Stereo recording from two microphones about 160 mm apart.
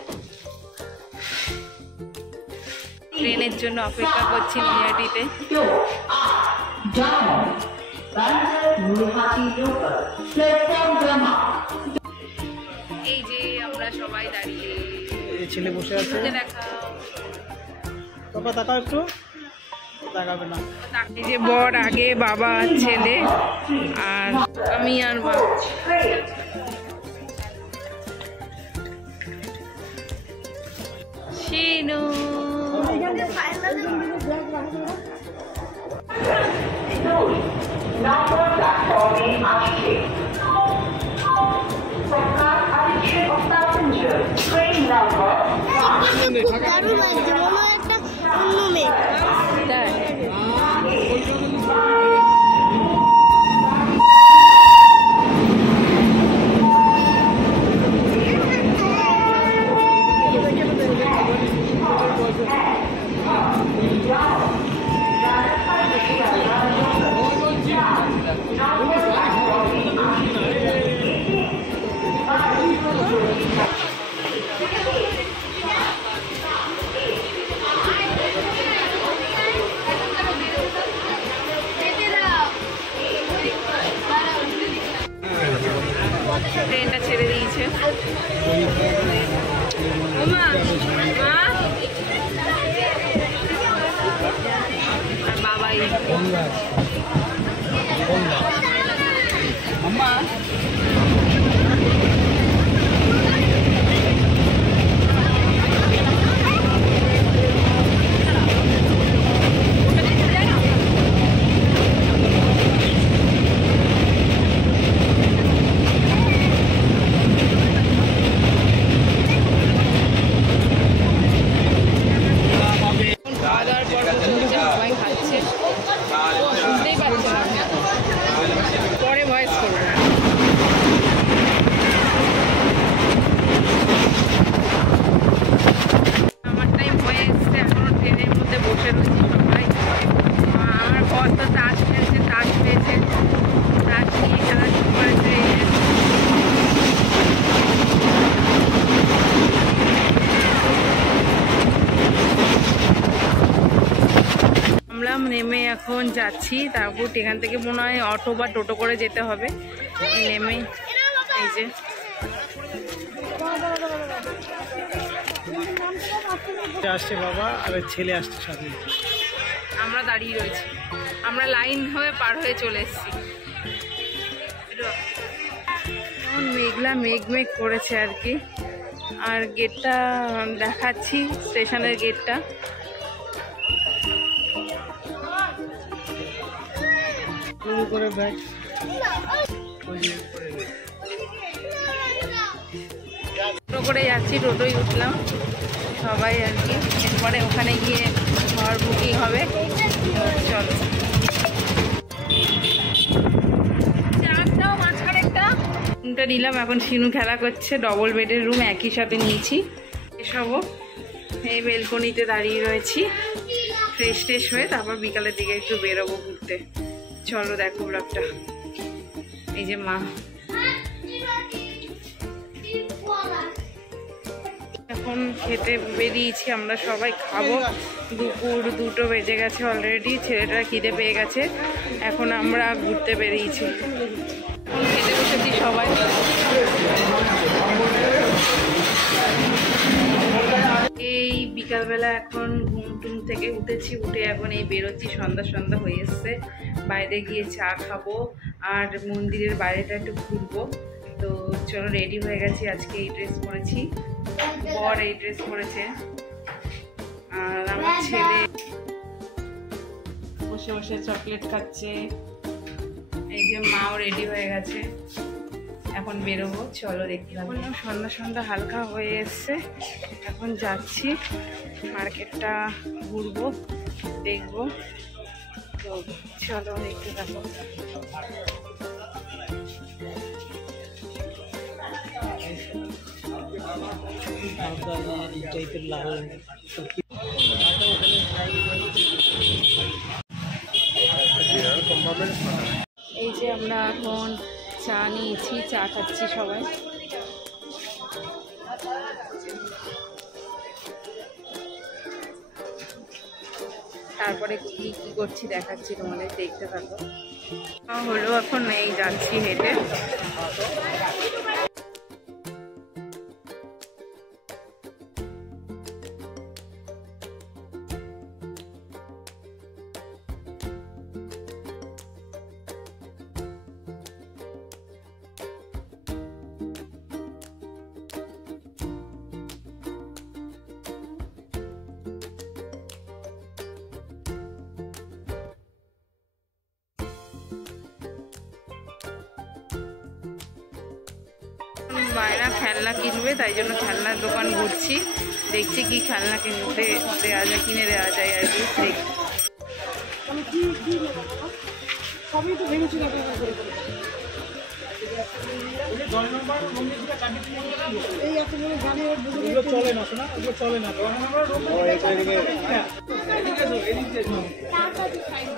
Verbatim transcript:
ট্রেনের জন্য অপেক্ষা করছি নৈহাটিতে। এই যে আমরা সবাই দাঁড়িয়ে, ছেলে বসে আছে। বাবা তাকাও একটু, তাকাবে না। এই যে বর আগে, বাবা ছেলে আর আমি আর মা। শিনু ট্রেনটা ছেড়ে দিয়েছে। বাবাই পরে ভয়েস করবো। আমার টাইম হয়ে এসছে, এখনো ট্রেনের মধ্যে বসে রয়েছি সবাই। আমার বর তো তাস খেলছে, তাস খেয়েছে, তাস নিয়ে খেলা শুরু করেছে। নেমে এখন যাচ্ছি, তারপর এখান থেকে মনে হয় অটো বা টোটো করে যেতে হবে। নেমে এই যে আসছে বাবা আর ছেলে আসছে সাথে, আমরা দাঁড়িয়ে রয়েছি। আমরা লাইন হয়ে পার হয়ে চলে এসেছি। মেঘলা মেঘ মেঘ করেছে আর কি। আর গেটটা দেখাচ্ছি, স্টেশনের গেটটা। করে ব্যাগ টোটো করে যাচ্ছি, টোটোই উঠলাম সবাই আর কি। এরপরে ওখানে গিয়ে ঘর বুকিং হবে। চলো রুমটা নিলাম, এখন শিনু খেলা করছে। ডবল বেডের রুম একই সাথে নিয়েছি। এসবও এই বেলকনিতে দাঁড়িয়ে রয়েছি, ফ্রেশ ট্রেশ হয়ে তারপর বিকালের দিকে একটু বেরোবো ঘুরতে। চলো দেখো ব্লগটা। এই যে মা, এখন খেতে বেরিয়েছি আমরা সবাই, খাবো। দুপুর দুটো বেজে গেছে অলরেডি, ছেলেটা খিদে পেয়ে গেছে। এখন আমরা ঘুরতে বেরিয়েছি, এখন খেতে বসেছি সবাই। এই বিকালবেলা এখন ঘুম টুম থেকে উঠেছি, উঠে এখন এই বেরোচ্ছি। সন্ধ্যা সন্ধ্যা হয়ে এসছে, বাইরে গিয়ে চা খাবো আর মন্দিরের বাইরেটা একটু ঘুরবো। তো চলো রেডি হয়ে গেছি। আজকে এই ড্রেস পরেছি, বর এই ড্রেস পরেছে, আর আমার ছেলে বসে বসে চকলেট খাচ্ছে। এই যে মাও রেডি হয়ে গেছে, এখন বেরোবো। চলো দেখলাম সন্ধ্যা সন্ধ্যা হালকা হয়ে এসছে, এখন যাচ্ছি মার্কেটটা ঘুরবো, দেখবো। তো চলো দেখতে থাকো। এই যে আমরা এখন চা নিয়েছি, চা খাচ্ছি সবাই। তারপরে কি কি করছি দেখাচ্ছি তোমাদের, দেখতে থাকো। হলো এখন এই যাচ্ছি হেঁটে। বাইরে খেলনা কিনবে, তাই জন্য খেলনার দোকান ঘুরছি, দেখছি কি খেলনা কিনতে দেওয়া যায়, কিনে দেওয়া যায় আর কি। চলে না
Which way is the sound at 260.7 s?
45° right (ahead or behind).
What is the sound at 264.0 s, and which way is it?
Speech, 5° left (ahead or behind).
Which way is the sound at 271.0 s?
15° right (ahead or behind).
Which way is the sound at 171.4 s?
25° right (ahead or behind).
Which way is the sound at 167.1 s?
5° left (ahead or behind).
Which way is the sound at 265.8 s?
Centre (ahead or behind).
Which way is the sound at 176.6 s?
20° right (ahead or behind).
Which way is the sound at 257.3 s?
20° right (ahead or behind).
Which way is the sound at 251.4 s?
Centre (ahead or behind).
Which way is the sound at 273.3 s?
Centre (ahead or behind).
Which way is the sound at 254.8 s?
15° right (ahead or behind).